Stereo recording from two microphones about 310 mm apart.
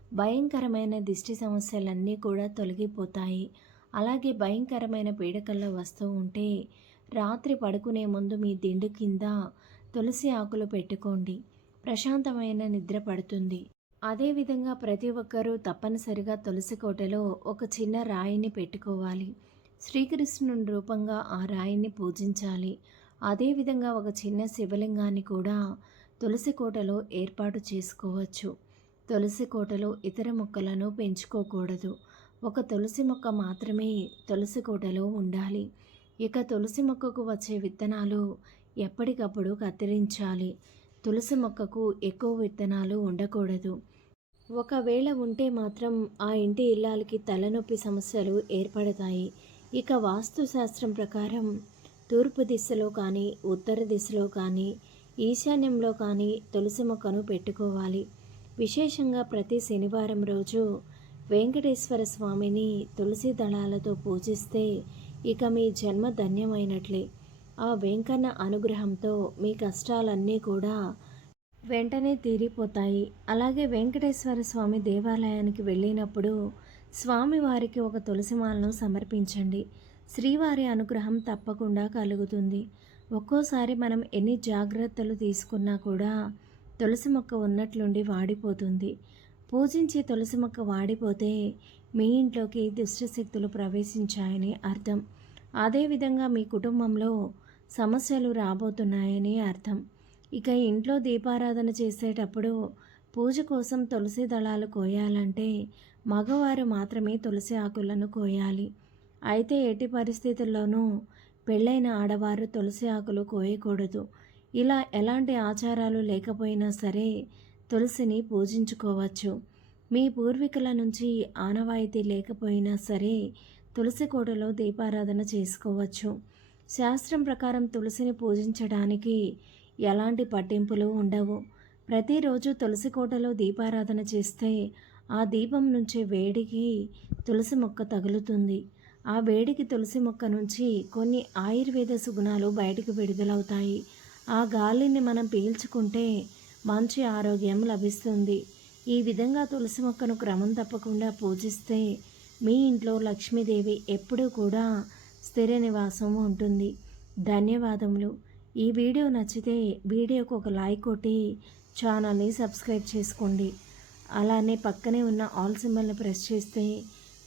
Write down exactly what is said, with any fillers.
భయంకరమైన దిష్టి సమస్యలన్నీ కూడా తొలగిపోతాయి. అలాగే భయంకరమైన పీడకల్లో వస్తూ ఉంటే రాత్రి పడుకునే ముందు మీ దిండు కింద తులసి ఆకులు పెట్టుకోండి, ప్రశాంతమైన నిద్ర పడుతుంది. అదేవిధంగా ప్రతి ఒక్కరూ తప్పనిసరిగా తులసి కోటలో ఒక చిన్న రాయిని పెట్టుకోవాలి. శ్రీకృష్ణుని రూపంగా ఆ రాయిని పూజించాలి. అదేవిధంగా ఒక చిన్న శివలింగాన్ని కూడా తులసి కోటలో ఏర్పాటు చేసుకోవచ్చు. తులసి కోటలో ఇతర మొక్కలను పెంచుకోకూడదు. ఒక తులసి మొక్క మాత్రమే తులసి కోటలో ఉండాలి. ఇక తులసి మొక్కకు వచ్చే విత్తనాలు ఎప్పటికప్పుడు కత్తిరించాలి. తులసి మొక్కకు ఎక్కువ విత్తనాలు ఉండకూడదు. ఒకవేళ ఉంటే మాత్రం ఆ ఇంటి ఇల్లాలకి తలనొప్పి సమస్యలు ఏర్పడతాయి. ఇక వాస్తుశాస్త్రం ప్రకారం తూర్పు దిశలో కానీ, ఉత్తర దిశలో కానీ, ఈశాన్యంలో కానీ తులసి మొక్కను పెట్టుకోవాలి. విశేషంగా ప్రతి శనివారం రోజు వెంకటేశ్వర స్వామిని తులసి దళాలతో పూజిస్తే ఇక మీ జన్మ ధన్యమైనట్లే. ఆ వెంకన్న అనుగ్రహంతో మీ కష్టాలన్నీ కూడా వెంటనే తీరిపోతాయి. అలాగే వెంకటేశ్వర స్వామి దేవాలయానికి వెళ్ళినప్పుడు స్వామివారికి ఒక తులసిమాలను సమర్పించండి. శ్రీవారి అనుగ్రహం తప్పకుండా కలుగుతుంది. ఒక్కోసారి మనం ఎన్ని జాగ్రత్తలు తీసుకున్నా కూడా తులసి మొక్క ఉన్నట్లుండి వాడిపోతుంది. పూజించి తులసి మొక్క వాడిపోతే మీ ఇంట్లోకి దుష్టశక్తులు ప్రవేశించాయని అర్థం. అదేవిధంగా మీ కుటుంబంలో సమస్యలు రాబోతున్నాయని అర్థం. ఇక ఇంట్లో దీపారాధన చేసేటప్పుడు పూజ కోసం తులసి దళాలు కోయాలంటే మగవారు మాత్రమే తులసి ఆకులను కోయాలి. అయితే ఎట్టి పరిస్థితుల్లోనూ పెళ్ళైన ఆడవారు తులసి ఆకులు కోయకూడదు. ఇలా ఎలాంటి ఆచారాలు లేకపోయినా సరే తులసిని పూజించుకోవచ్చు. మీ పూర్వీకుల నుంచి ఆనవాయితీ లేకపోయినా సరే తులసి కోటలో దీపారాధన చేసుకోవచ్చు. శాస్త్రం ప్రకారం తులసిని పూజించడానికి ఎలాంటి పట్టింపులు ఉండవు. ప్రతిరోజు తులసి కోటలో దీపారాధన చేస్తే ఆ దీపం నుంచి వేడికి తులసి మొక్క తగులుతుంది. ఆ వేడికి తులసి మొక్క నుంచి కొన్ని ఆయుర్వేద సుగుణాలు బయటకు విడుదలవుతాయి. ఆ గాలిని మనం పీల్చుకుంటే మంచి ఆరోగ్యం లభిస్తుంది. ఈ విధంగా తులసి మొక్కను క్రమం తప్పకుండా పూజిస్తే మీ ఇంట్లో లక్ష్మీదేవి ఎప్పుడూ కూడా స్థిర నివాసం ఉంటుంది. ధన్యవాదములు. ఈ వీడియో నచ్చితే వీడియోకు ఒక లైక్ కొట్టి ఛానల్ని సబ్స్క్రైబ్ చేసుకోండి. అలానే పక్కనే ఉన్న ఆల్ సింబల్ని ప్రెస్ చేస్తే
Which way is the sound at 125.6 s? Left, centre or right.
Right.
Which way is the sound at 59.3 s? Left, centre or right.
Right.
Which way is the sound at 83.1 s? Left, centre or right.
Centre.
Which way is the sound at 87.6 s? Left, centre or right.
Right.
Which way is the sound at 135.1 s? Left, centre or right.
Centre.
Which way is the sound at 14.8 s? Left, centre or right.
Centre.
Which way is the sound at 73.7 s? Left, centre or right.
Right.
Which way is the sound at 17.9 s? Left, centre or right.
Centre.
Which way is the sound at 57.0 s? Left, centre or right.
Right.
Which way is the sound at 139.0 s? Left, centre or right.
Right.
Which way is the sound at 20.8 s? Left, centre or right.
Centre.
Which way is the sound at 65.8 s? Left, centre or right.
Right.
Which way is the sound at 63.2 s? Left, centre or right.
Right.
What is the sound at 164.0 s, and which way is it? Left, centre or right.
Speech, centre.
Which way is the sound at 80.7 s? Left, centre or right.
Centre.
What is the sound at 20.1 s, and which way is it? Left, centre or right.
A woman's voice, right.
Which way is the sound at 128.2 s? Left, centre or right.
Right.